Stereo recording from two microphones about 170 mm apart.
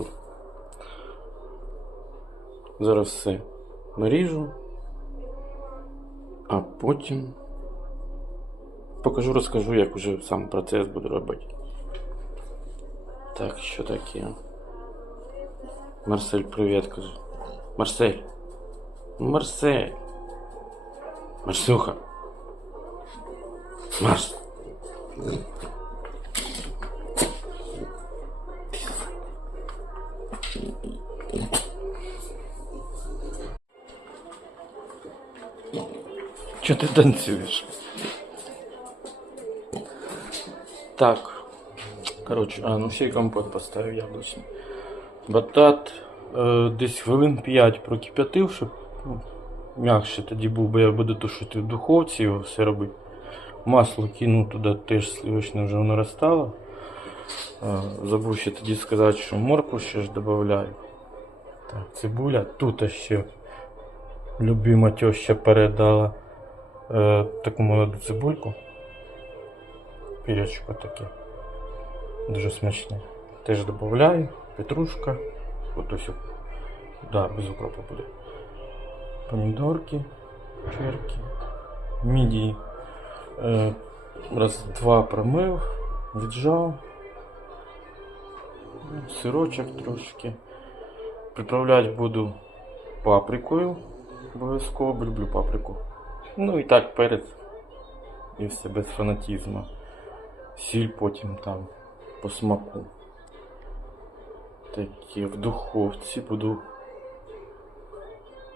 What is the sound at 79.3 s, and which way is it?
Speech, 20° right (ahead or behind).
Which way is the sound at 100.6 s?
10° right (ahead or behind).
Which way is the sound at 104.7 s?
10° right (ahead or behind).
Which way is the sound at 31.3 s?
25° left (ahead or behind).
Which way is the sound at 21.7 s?
Centre (ahead or behind).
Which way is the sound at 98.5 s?
10° right (ahead or behind).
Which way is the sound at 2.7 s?
Centre (ahead or behind).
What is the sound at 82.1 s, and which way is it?
Speech, 10° right (ahead or behind).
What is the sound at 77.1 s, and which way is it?
Speech, 10° right (ahead or behind).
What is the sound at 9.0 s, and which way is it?
Speech, 5° right (ahead or behind).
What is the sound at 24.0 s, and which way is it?
Speech, centre (ahead or behind).